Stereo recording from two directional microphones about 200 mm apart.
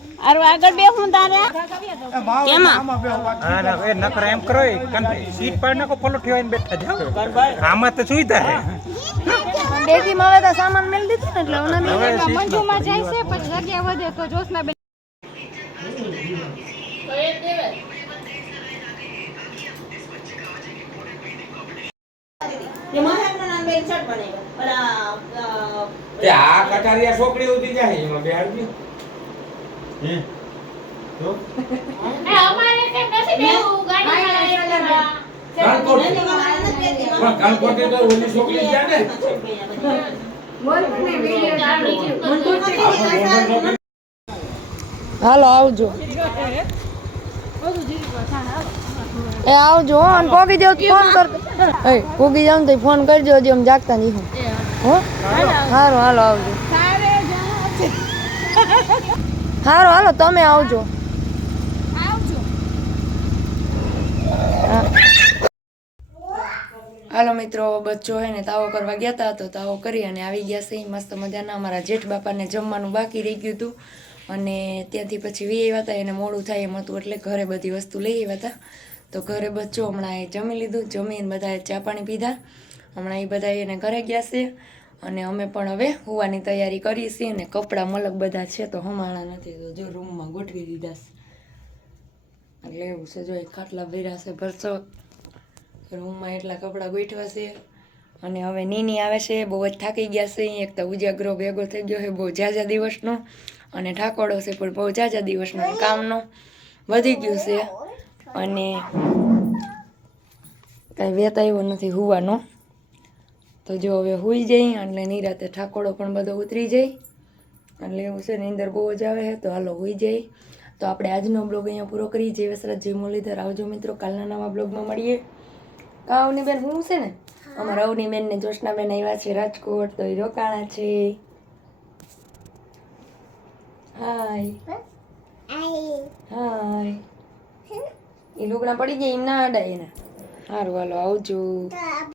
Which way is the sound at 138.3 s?
20° right (ahead or behind).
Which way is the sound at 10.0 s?
Centre (ahead or behind).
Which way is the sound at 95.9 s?
20° right (ahead or behind).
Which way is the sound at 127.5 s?
15° right (ahead or behind).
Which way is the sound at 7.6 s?
10° right (ahead or behind).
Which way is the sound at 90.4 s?
25° left (ahead or behind).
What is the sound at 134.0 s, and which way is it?
Speech, 25° right (ahead or behind).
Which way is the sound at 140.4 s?
Centre (ahead or behind).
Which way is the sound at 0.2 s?
25° left (ahead or behind).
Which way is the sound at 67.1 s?
5° right (ahead or behind).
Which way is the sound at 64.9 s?
50° right (ahead or behind).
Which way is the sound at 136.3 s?
25° right (ahead or behind).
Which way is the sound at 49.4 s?
20° right (ahead or behind).